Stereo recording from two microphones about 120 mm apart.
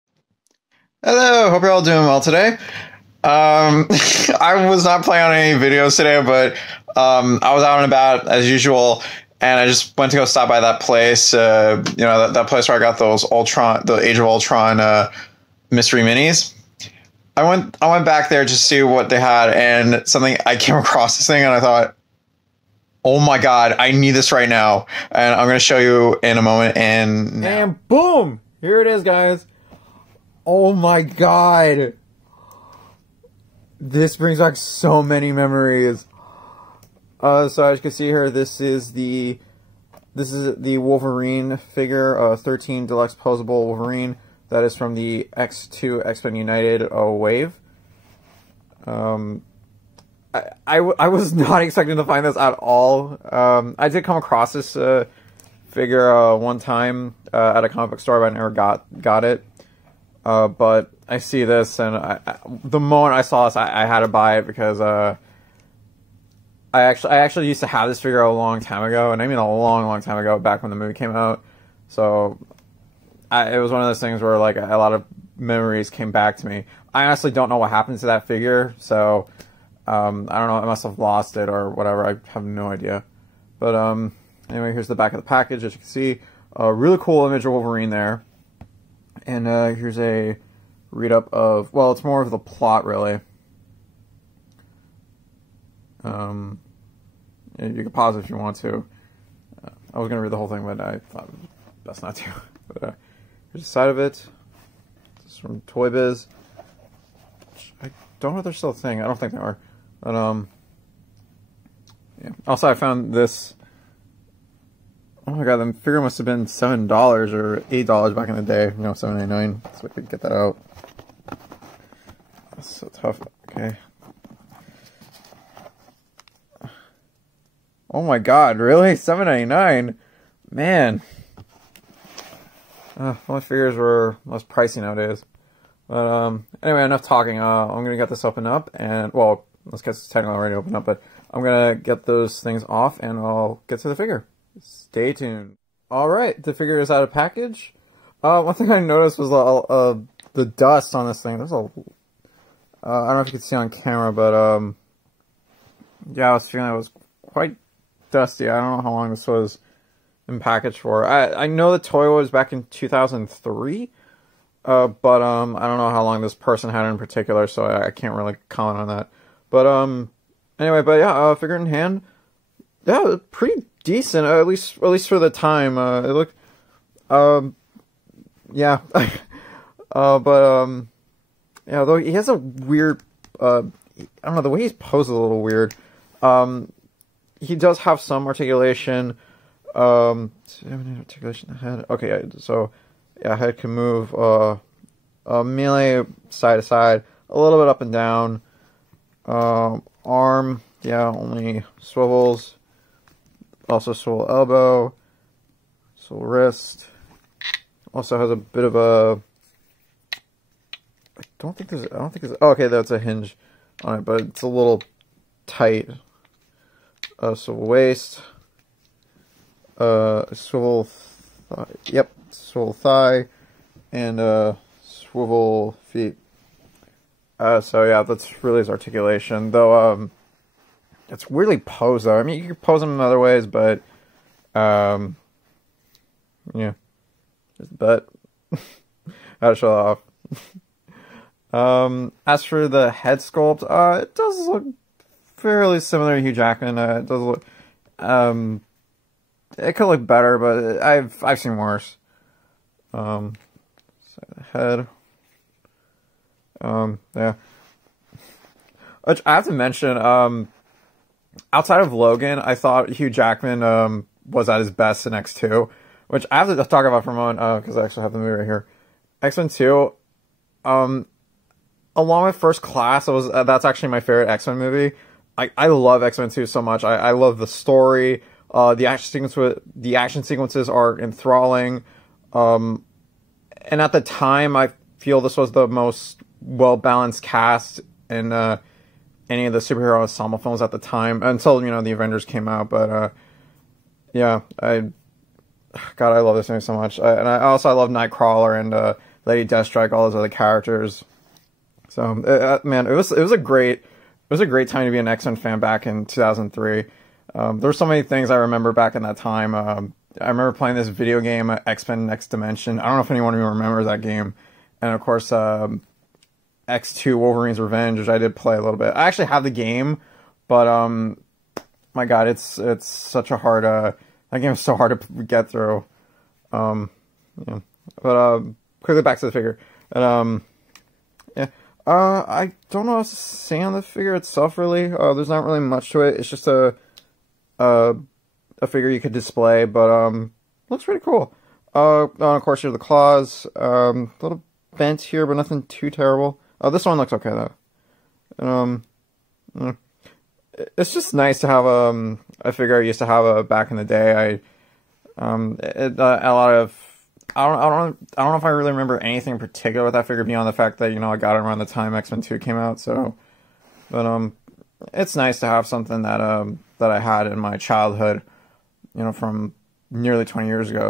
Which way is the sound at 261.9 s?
15° left (ahead or behind).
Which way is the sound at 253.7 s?
20° left (ahead or behind).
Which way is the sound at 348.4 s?
10° left (ahead or behind).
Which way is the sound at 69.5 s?
20° left (ahead or behind).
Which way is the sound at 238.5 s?
5° left (ahead or behind).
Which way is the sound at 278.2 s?
10° left (ahead or behind).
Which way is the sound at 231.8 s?
15° left (ahead or behind).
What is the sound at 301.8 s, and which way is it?
Speech, 20° left (ahead or behind).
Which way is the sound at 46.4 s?
35° left (ahead or behind).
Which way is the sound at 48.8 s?
30° left (ahead or behind).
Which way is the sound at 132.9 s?
25° left (ahead or behind).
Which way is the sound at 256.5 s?
20° left (ahead or behind).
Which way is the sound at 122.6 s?
25° left (ahead or behind).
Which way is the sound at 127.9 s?
10° left (ahead or behind).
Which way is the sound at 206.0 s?
20° left (ahead or behind).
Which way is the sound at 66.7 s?
25° left (ahead or behind).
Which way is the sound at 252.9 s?
15° left (ahead or behind).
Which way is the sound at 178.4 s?
20° left (ahead or behind).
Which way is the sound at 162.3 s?
10° left (ahead or behind).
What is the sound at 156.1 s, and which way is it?
Speech, 20° left (ahead or behind).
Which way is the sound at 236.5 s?
10° left (ahead or behind).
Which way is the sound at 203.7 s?
15° left (ahead or behind).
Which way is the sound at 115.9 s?
25° left (ahead or behind).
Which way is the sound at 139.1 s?
35° left (ahead or behind).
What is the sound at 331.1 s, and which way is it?
Speech, 20° left (ahead or behind).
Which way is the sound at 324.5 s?
20° left (ahead or behind).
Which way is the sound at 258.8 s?
25° left (ahead or behind).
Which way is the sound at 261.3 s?
20° left (ahead or behind).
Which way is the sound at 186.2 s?
10° left (ahead or behind).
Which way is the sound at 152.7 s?
35° left (ahead or behind).